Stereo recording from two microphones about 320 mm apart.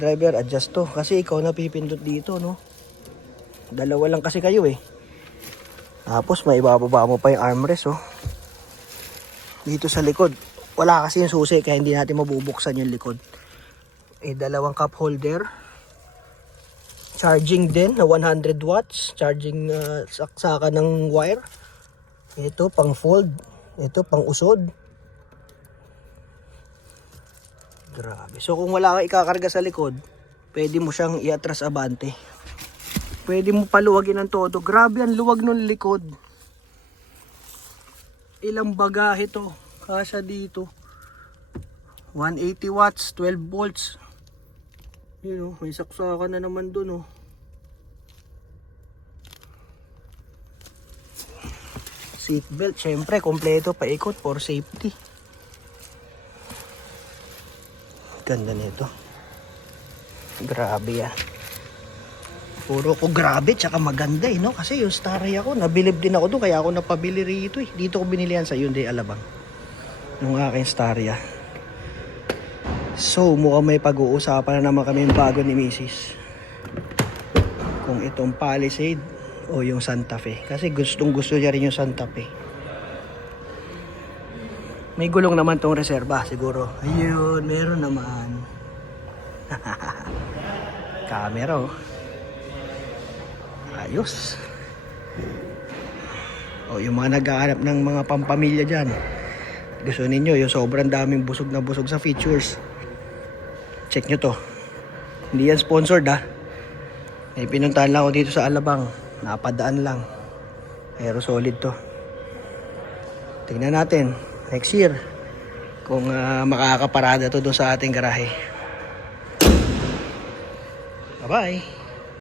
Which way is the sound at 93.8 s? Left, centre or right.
Centre.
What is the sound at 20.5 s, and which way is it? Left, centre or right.
Speech, centre.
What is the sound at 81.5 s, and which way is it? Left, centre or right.
A man's voice, centre.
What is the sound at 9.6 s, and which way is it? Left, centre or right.
Speech, centre.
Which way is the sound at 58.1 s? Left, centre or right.
Centre.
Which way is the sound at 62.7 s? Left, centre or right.
Centre.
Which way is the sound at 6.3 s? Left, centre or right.
Centre.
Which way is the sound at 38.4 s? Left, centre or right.
Centre.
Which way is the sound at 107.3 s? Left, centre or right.
Centre.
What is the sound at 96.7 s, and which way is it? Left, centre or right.
A man's voice, centre.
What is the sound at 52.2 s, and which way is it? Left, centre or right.
Speech, centre.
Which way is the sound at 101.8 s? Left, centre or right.
Centre.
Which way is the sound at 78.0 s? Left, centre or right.
Centre.